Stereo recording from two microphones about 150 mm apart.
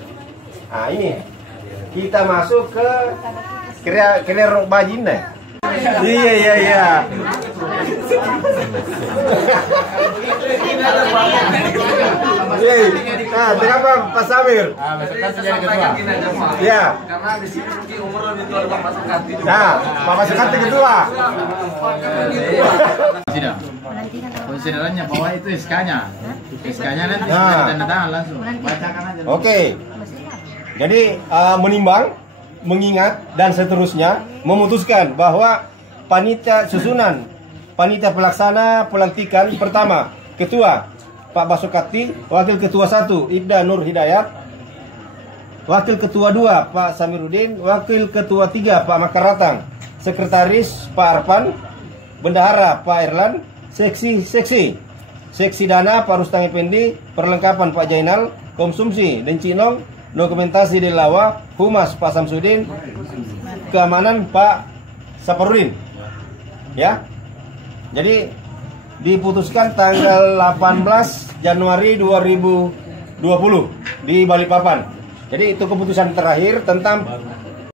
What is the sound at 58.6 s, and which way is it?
Speech, 40° right (ahead or behind).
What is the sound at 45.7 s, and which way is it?
A man's voice, 40° right (ahead or behind).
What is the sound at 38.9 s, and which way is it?
Speech, 45° right (ahead or behind).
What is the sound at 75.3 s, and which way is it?
Speech, 35° right (ahead or behind).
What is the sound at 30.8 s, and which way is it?
Speech, 45° right (ahead or behind).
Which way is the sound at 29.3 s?
30° right (ahead or behind).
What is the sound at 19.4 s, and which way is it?
A man's voice, 20° right (ahead or behind).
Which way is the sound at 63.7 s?
40° right (ahead or behind).